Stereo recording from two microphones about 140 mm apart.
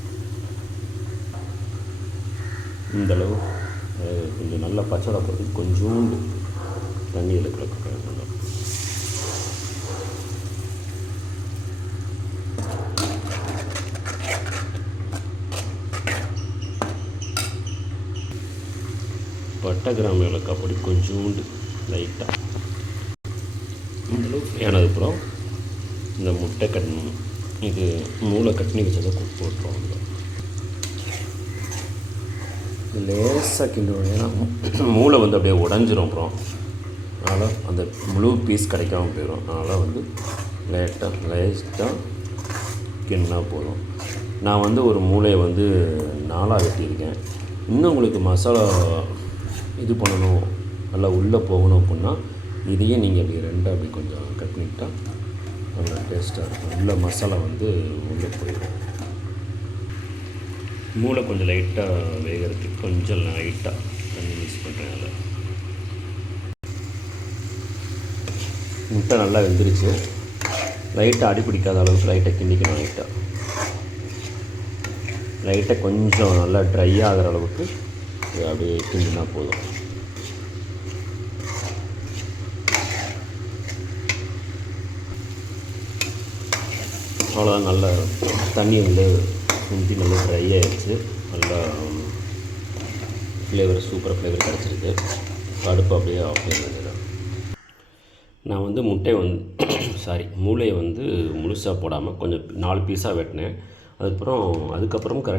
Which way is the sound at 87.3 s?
15° right (ahead or behind).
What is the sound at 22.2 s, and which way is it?
A man's voice, 20° right (ahead or behind).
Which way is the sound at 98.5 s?
Centre (ahead or behind).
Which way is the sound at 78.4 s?
35° right (ahead or behind).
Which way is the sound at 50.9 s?
30° right (ahead or behind).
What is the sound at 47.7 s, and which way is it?
A man's voice, 30° right (ahead or behind).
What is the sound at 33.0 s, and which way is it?
A man's voice, 20° right (ahead or behind).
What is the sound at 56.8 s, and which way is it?
A man's voice, 25° right (ahead or behind).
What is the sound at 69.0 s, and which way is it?
Speech, 20° right (ahead or behind).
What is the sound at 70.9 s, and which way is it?
Speech, 25° right (ahead or behind).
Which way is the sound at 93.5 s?
35° right (ahead or behind).